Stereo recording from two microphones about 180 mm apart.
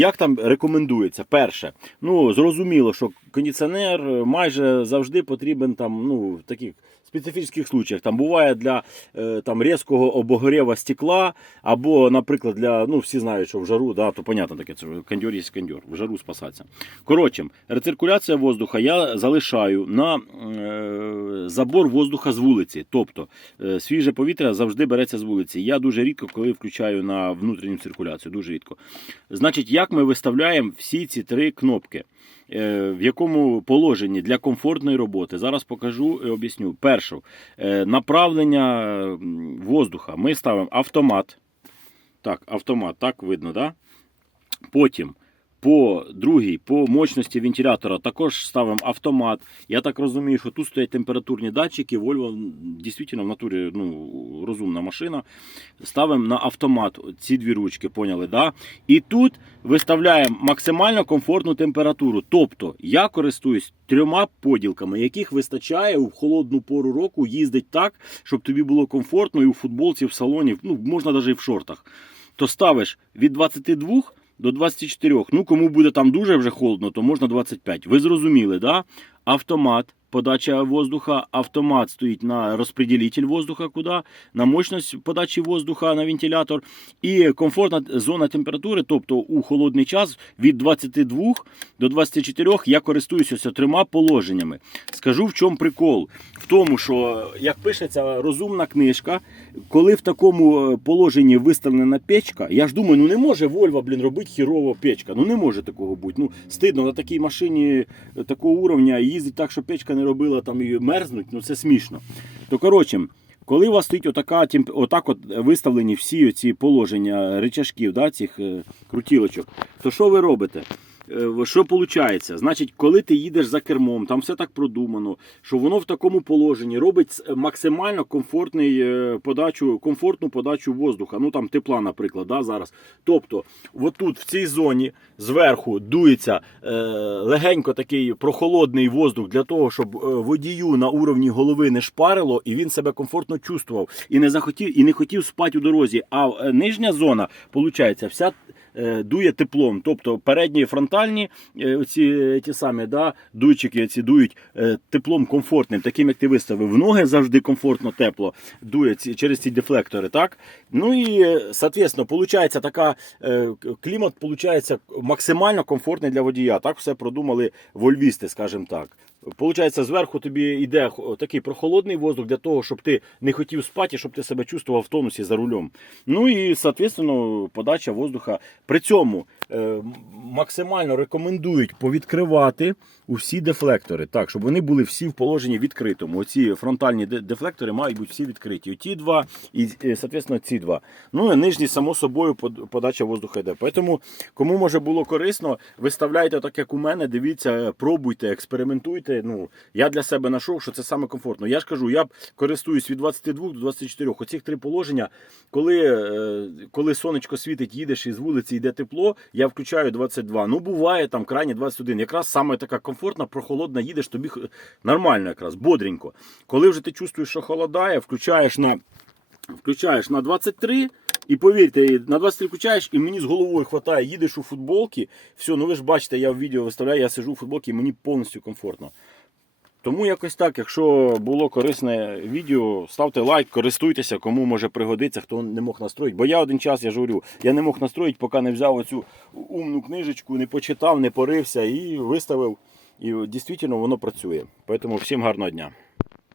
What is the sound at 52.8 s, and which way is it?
Speech, 5° right (ahead or behind).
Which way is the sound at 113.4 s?
20° right (ahead or behind).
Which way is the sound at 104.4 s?
25° right (ahead or behind).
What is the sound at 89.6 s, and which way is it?
Speech, 5° right (ahead or behind).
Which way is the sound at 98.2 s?
20° right (ahead or behind).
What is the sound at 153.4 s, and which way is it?
Speech, centre (ahead or behind).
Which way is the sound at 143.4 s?
10° right (ahead or behind).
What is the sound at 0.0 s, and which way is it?
Speech, 10° right (ahead or behind).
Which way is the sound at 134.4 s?
Centre (ahead or behind).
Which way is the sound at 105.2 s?
15° right (ahead or behind).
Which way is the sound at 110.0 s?
50° right (ahead or behind).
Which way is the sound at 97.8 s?
40° right (ahead or behind).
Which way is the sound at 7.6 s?
10° right (ahead or behind).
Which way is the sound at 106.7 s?
30° right (ahead or behind).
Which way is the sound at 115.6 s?
20° right (ahead or behind).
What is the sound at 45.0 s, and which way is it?
Speech, 5° right (ahead or behind).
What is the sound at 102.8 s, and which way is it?
Speech, 55° right (ahead or behind).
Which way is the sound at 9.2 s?
15° right (ahead or behind).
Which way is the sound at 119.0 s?
10° right (ahead or behind).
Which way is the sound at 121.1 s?
5° right (ahead or behind).